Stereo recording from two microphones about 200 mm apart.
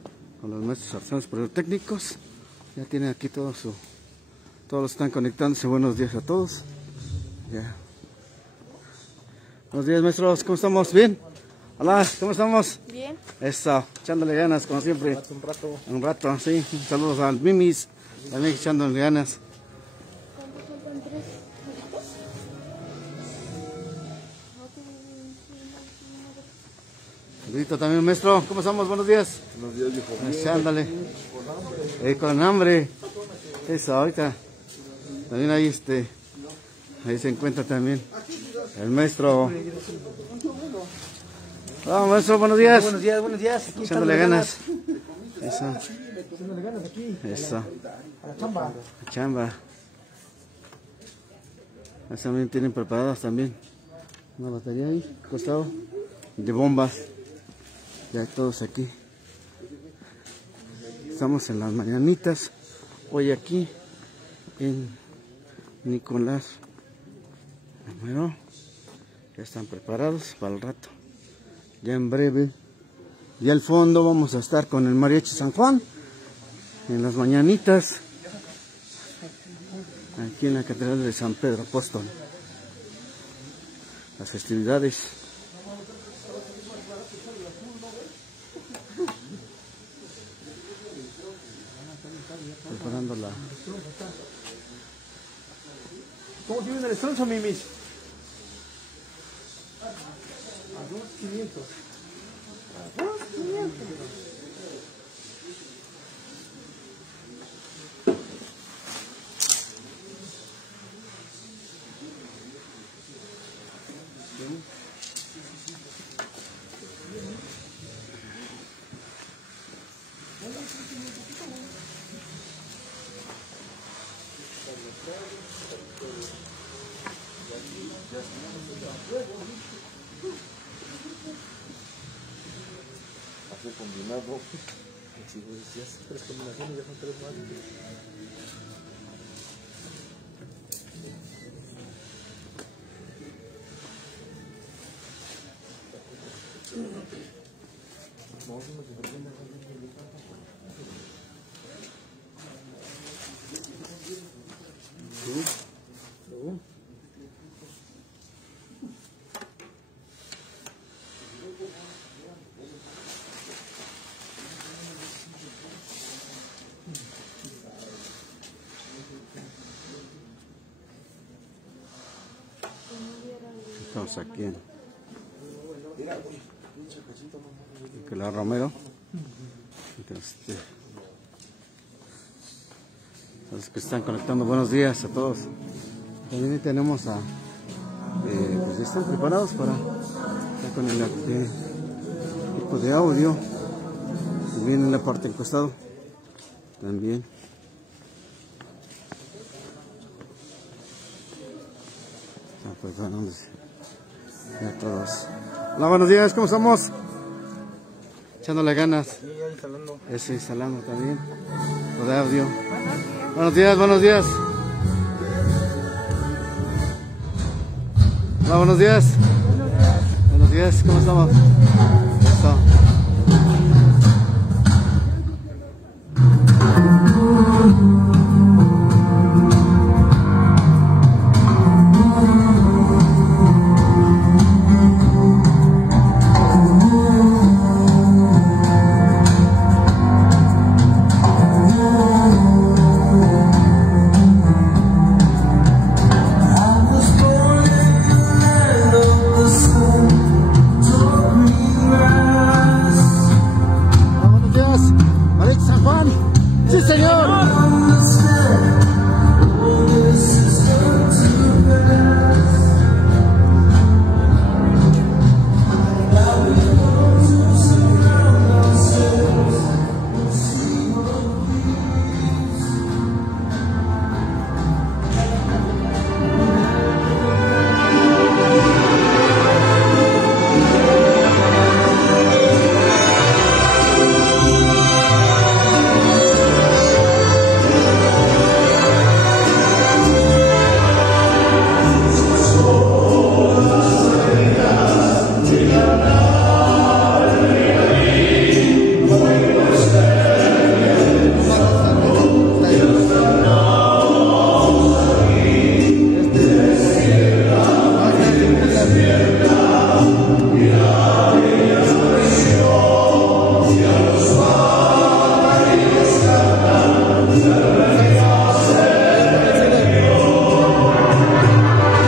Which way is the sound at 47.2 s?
Centre (ahead or behind).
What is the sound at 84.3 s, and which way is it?
Speech, 10° left (ahead or behind).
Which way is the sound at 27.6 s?
Centre (ahead or behind).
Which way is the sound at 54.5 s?
20° left (ahead or behind).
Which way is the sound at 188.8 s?
15° left (ahead or behind).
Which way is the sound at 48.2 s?
20° left (ahead or behind).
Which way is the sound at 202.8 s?
20° left (ahead or behind).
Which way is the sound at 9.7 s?
5° left (ahead or behind).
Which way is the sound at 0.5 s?
5° right (ahead or behind).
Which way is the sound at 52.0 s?
5° left (ahead or behind).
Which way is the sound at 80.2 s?
10° left (ahead or behind).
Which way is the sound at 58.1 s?
20° left (ahead or behind).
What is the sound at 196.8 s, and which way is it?
A man's voice, 15° left (ahead or behind).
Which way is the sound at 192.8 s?
15° left (ahead or behind).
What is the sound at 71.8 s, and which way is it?
Speech, centre (ahead or behind).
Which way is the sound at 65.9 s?
5° left (ahead or behind).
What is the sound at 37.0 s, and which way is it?
A man's voice, centre (ahead or behind).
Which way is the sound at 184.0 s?
5° left (ahead or behind).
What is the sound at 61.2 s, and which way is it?
Speech, 15° left (ahead or behind).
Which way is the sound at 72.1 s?
15° left (ahead or behind).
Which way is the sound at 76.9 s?
10° left (ahead or behind).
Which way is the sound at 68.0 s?
5° left (ahead or behind).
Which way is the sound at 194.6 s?
15° left (ahead or behind).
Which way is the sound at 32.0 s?
10° left (ahead or behind).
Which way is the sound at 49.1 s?
5° left (ahead or behind).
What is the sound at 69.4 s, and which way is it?
Speech, centre (ahead or behind).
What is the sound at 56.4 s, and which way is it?
A man's voice, centre (ahead or behind).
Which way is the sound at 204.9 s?
15° left (ahead or behind).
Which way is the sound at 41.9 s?
Centre (ahead or behind).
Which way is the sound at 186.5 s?
15° left (ahead or behind).